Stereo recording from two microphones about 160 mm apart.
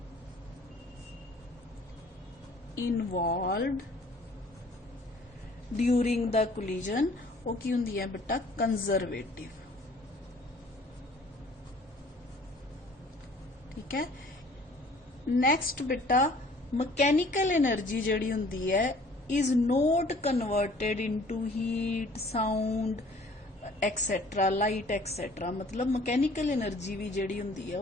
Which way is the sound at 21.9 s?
45° left (ahead or behind).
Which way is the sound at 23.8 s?
50° left (ahead or behind).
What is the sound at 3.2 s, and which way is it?
A woman's voice, 60° left (ahead or behind).